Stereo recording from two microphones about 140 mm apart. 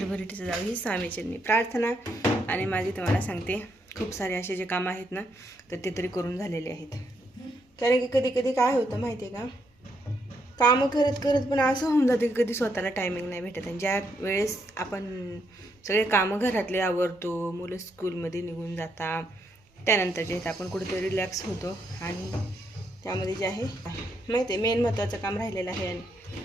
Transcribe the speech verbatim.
भरभराटीचं जावं ही स्वामीचरणी प्रार्थना. आणि माझी तुम्हाला सांगते खूप सारे असे जे कामं आहेत ना तर ते तरी करून झालेले आहेत. कारण की कधी कधी काय होतं माहिती आहे का, कामं करत करत पण असं होऊन जाते की कधी स्वतःला टायमिंग नाही भेटत. आणि ज्या वेळेस आपण सगळे कामं घरातले आवरतो, मुलं स्कूलमध्ये निघून जाता, त्यानंतर जे आपण कुठेतरी रिलॅक्स होतो आणि त्यामध्ये जे आहे माहिती आहे मेन महत्त्वाचं काम राहिलेलं आहे. आणि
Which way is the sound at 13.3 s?
15° left (ahead or behind).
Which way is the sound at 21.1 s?
20° left (ahead or behind).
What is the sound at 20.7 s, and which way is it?
Speech, 5° left (ahead or behind).